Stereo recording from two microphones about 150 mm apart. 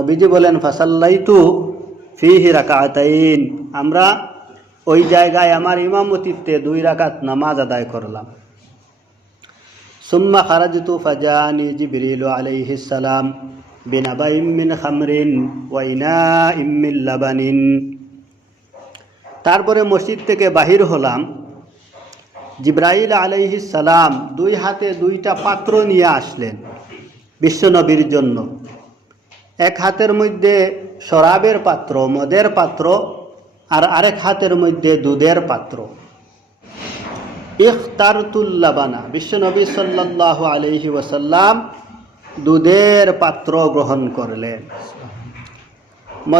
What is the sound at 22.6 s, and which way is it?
A man's voice, 25° right (ahead or behind).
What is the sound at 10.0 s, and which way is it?
A man's voice, 30° right (ahead or behind).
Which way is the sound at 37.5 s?
30° right (ahead or behind).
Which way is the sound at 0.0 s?
25° right (ahead or behind).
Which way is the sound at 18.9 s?
30° right (ahead or behind).